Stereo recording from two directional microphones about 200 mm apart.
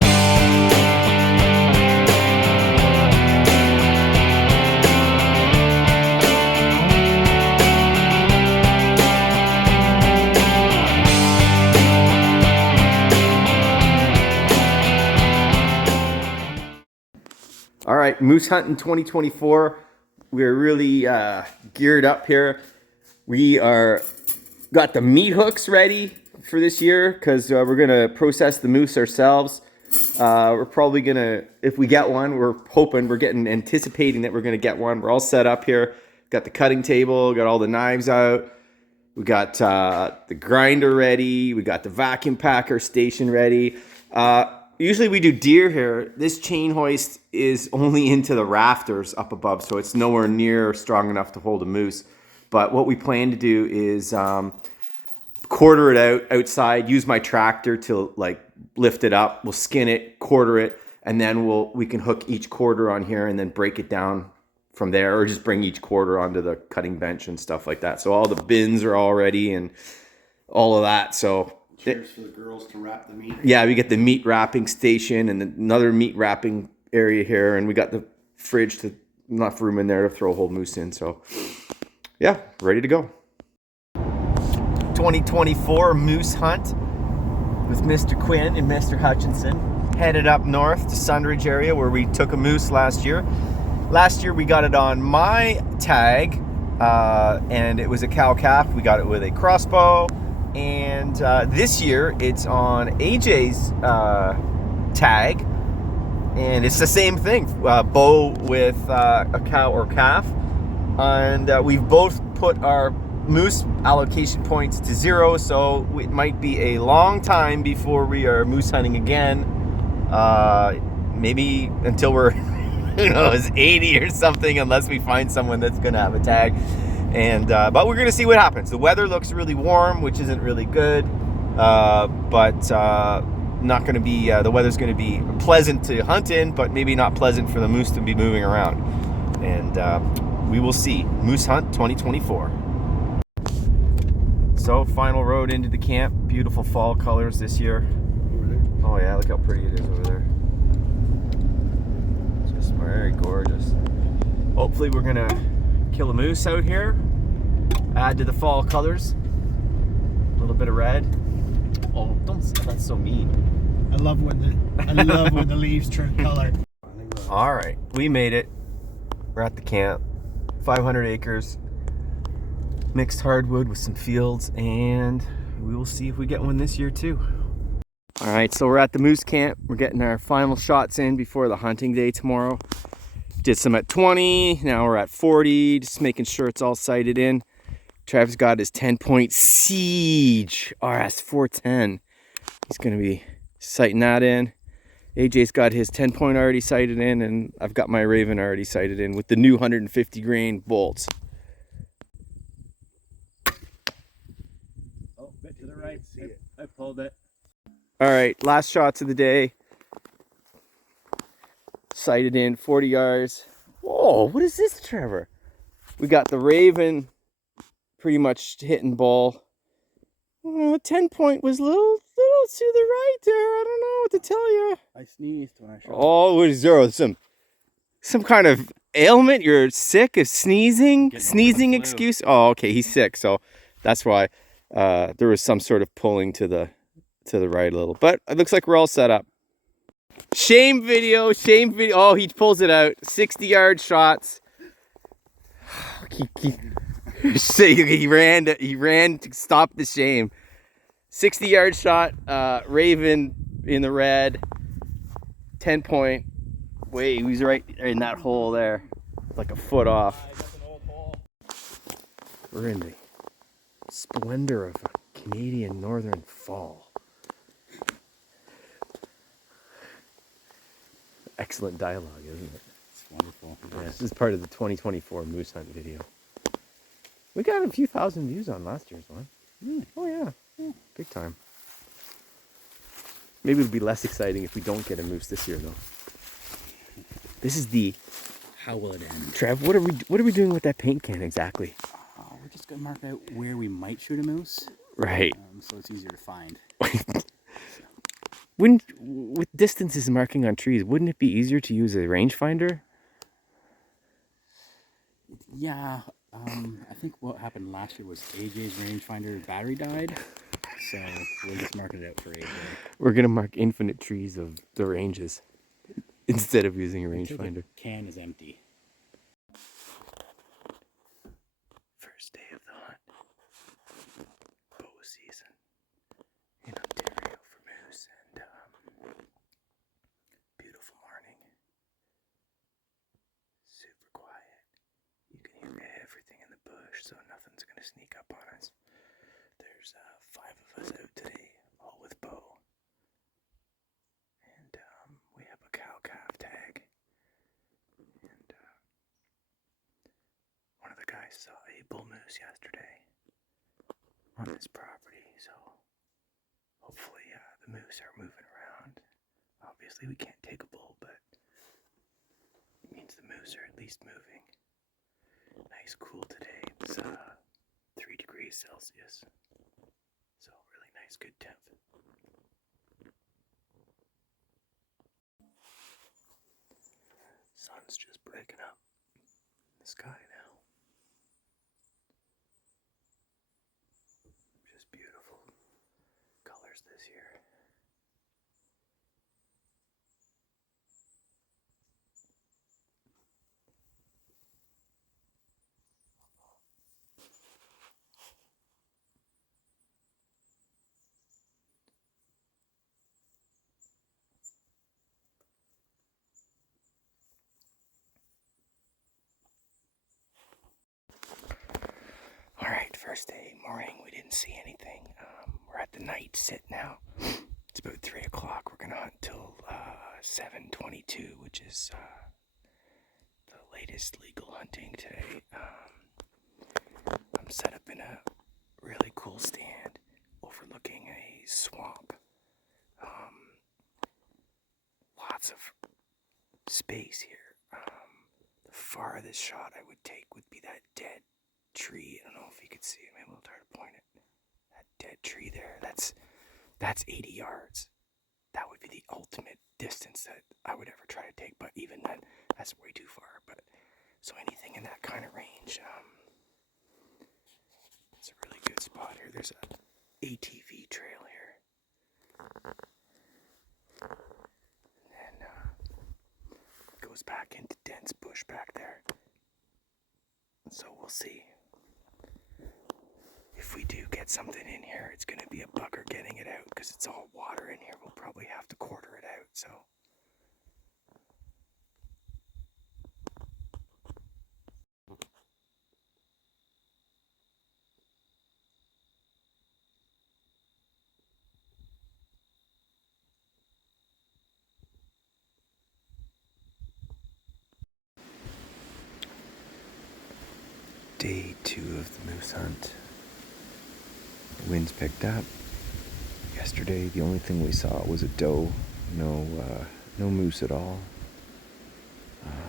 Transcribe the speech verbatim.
All right, moose hunting twenty twenty-four. We're really uh, geared up here. We are got the meat hooks ready for this year because uh, we're gonna process the moose ourselves. Uh, we're probably gonna, if we get one, we're hoping, we're getting, anticipating that we're gonna get one. We're all set up here. Got the cutting table, got all the knives out. We got uh, the grinder ready. We got the vacuum packer station ready. Uh, Usually we do deer here. This chain hoist is only into the rafters up above, so it's nowhere near strong enough to hold a moose. But what we plan to do is um, quarter it out outside, use my tractor to like lift it up. We'll skin it, quarter it, and then we'll we can hook each quarter on here and then break it down from there, or just bring each quarter onto the cutting bench and stuff like that. So all the bins are all ready and all of that. So. Cheers for the girls to wrap the meat. Yeah, we get the meat wrapping station and another meat wrapping area here, and we got the fridge to enough room in there to throw a whole moose in. So, yeah, ready to go. twenty twenty-four moose hunt with Mister Quinn and Mister Hutchinson. Headed up north to Sundridge area where we took a moose last year. Last year we got it on my tag, uh, and it was a cow calf. We got it with a crossbow. And uh, this year it's on A J's uh, tag, and it's the same thing, uh, bow with uh, a cow or calf. And uh, we've both put our moose allocation points to zero, so it might be a long time before we are moose hunting again. Uh, maybe until we're, who knows, eighty or something, unless we find someone that's going to have a tag. And uh, but we're gonna see what happens. The weather looks really warm, which isn't really good, uh, but uh, not gonna be. Uh, the weather's gonna be pleasant to hunt in, but maybe not pleasant for the moose to be moving around. And uh, we will see. Moose hunt twenty twenty-four. So final road into the camp. Beautiful fall colors this year. Over there. Oh yeah, look how pretty it is over there. Just very gorgeous. Hopefully we're gonna kill a moose out here, add to the fall colors, a little bit of red. Oh, don't say that's so mean. I love when the I love when the leaves turn color. All right, we made it. We're at the camp, five hundred acres, mixed hardwood with some fields, and we will see if we get one this year too. All right, so we're at the moose camp. We're getting our final shots in before the hunting day tomorrow. Did some at twenty, now we're at forty, just making sure it's all sighted in. Travis got his ten point Siege R S four ten. He's gonna be sighting that in. A J's got his ten point already sighted in, and I've got my Raven already sighted in with the new one hundred fifty grain bolts. Oh, bit to the right, see it. I pulled it. All right, last shots of the day. Sighted in forty yards. Whoa, what is this, Trevor? We got the Raven pretty much hitting ball. Oh, ten point was a little, little to the right there. I don't know what to tell you. I sneezed when I shot. Oh, what is there? Some, some kind of ailment? You're sick of sneezing? Getting sneezing excuse? Oh, okay, he's sick, so that's why uh, there was some sort of pulling to the, to the right a little. But it looks like we're all set up. Shame video, shame video. Oh, he pulls it out. sixty yard shots. He, he, he ran to, he ran to stop the shame. sixty yard shot, uh, Raven in the red. ten point. Wait, he was right in that hole there. Like a foot off. That's an old hole. We're in the splendor of a Canadian northern fall. excellent dialogue, isn't it? It's wonderful. Yeah, this is part of the twenty twenty-four moose hunt video. We got a few thousand views on last year's one. Really? Oh yeah, yeah, big time. Maybe it'll be less exciting if we don't get a moose this year, though. This is the... How will it end? Trev, what are we what are we doing with that paint can exactly? Uh, we're just going to mark out where we might shoot a moose. Right. Um, so it's easier to find. Wouldn't, with distances marking on trees, wouldn't it be easier to use a rangefinder? Yeah. Um, I think what happened last year was A J's rangefinder battery died. So we'll just mark it out for A J. We're going to mark infinite trees of the ranges instead of using a rangefinder. The can is empty. First day of the hunt. Bow season in Ontario for moose. And um, beautiful morning. Super quiet. You can hear everything in the bush, so nothing's going to sneak up on us. There's uh, five of us out today, all with bow. And um, we have a cow-calf tag. And uh, one of the guys saw a bull moose yesterday on his property. So hopefully uh, the moose are moving around. Obviously we can't take a bull, but it means the moose are at least moving. Nice cool today. It's uh, three degrees Celsius. So really nice, good temp. Sun's just breaking up in the sky now. Just beautiful colors this year. First day, morning, we didn't see anything. Um, we're at the night sit now. It's about three o'clock. We're going to hunt till uh, seven twenty-two, which is uh, the latest legal hunting today. Um, I'm set up in a really cool stand overlooking a swamp. Um, lots of space here. Um, the farthest shot I would take would be that dead tree. I don't know if you could see it. Maybe we'll try to point it. That dead tree there. That's that's eighty yards. That would be the ultimate distance that I would ever try to take. But even then, that's way too far. But so anything in that kind of range, um, it's a really good spot here. There's a A T V trail here, and uh, it goes back into dense bush back there. So we'll see. If we do get something in here, it's going to be a bugger getting it out because it's all water in here. We'll probably have to quarter it out, so. Day two of the moose hunt. The wind's picked up. Yesterday, the only thing we saw was a doe. No, uh, no moose at all. Uh,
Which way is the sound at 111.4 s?
20° left (ahead or behind).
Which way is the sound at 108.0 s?
15° left (ahead or behind).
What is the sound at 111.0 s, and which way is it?
Speech, 10° left (ahead or behind).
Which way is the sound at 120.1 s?
5° right (ahead or behind).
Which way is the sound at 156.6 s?
Centre (ahead or behind).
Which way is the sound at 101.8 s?
5° left (ahead or behind).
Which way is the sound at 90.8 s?
15° left (ahead or behind).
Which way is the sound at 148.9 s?
10° left (ahead or behind).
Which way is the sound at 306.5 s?
10° left (ahead or behind).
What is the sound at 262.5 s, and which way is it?
Speech, 5° left (ahead or behind).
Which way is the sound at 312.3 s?
Centre (ahead or behind).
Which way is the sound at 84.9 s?
15° left (ahead or behind).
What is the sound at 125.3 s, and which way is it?
Speech, 15° left (ahead or behind).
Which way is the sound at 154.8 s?
5° left (ahead or behind).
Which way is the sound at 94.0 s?
Centre (ahead or behind).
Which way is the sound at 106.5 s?
Centre (ahead or behind).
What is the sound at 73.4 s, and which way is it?
Speech, centre (ahead or behind).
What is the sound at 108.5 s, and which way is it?
Speech, 5° left (ahead or behind).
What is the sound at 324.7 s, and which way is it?
Whispering, 5° left (ahead or behind).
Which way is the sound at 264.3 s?
5° left (ahead or behind).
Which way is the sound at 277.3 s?
Centre (ahead or behind).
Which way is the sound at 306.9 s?
20° left (ahead or behind).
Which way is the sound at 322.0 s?
5° left (ahead or behind).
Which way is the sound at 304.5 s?
15° left (ahead or behind).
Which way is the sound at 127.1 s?
Centre (ahead or behind).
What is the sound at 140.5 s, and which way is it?
Speech, 5° right (ahead or behind).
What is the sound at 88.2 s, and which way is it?
Speech, 15° left (ahead or behind).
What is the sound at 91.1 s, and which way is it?
Speech, 5° left (ahead or behind).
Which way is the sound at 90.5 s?
Centre (ahead or behind).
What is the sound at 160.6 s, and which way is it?
Speech, 5° left (ahead or behind).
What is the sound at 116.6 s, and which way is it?
Speech, 15° left (ahead or behind).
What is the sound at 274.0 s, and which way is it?
Speech, 5° left (ahead or behind).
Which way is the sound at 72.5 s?
30° right (ahead or behind).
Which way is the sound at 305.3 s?
15° left (ahead or behind).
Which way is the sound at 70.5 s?
5° left (ahead or behind).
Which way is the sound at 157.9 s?
5° right (ahead or behind).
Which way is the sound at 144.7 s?
10° left (ahead or behind).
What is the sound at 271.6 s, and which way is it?
Speech, 5° left (ahead or behind).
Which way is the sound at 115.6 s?
25° left (ahead or behind).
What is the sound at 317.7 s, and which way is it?
Speech, 35° left (ahead or behind).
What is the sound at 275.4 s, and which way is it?
Speech, centre (ahead or behind).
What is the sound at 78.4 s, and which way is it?
Speech, 5° right (ahead or behind).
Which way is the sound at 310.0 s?
5° left (ahead or behind).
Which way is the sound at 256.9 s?
Centre (ahead or behind).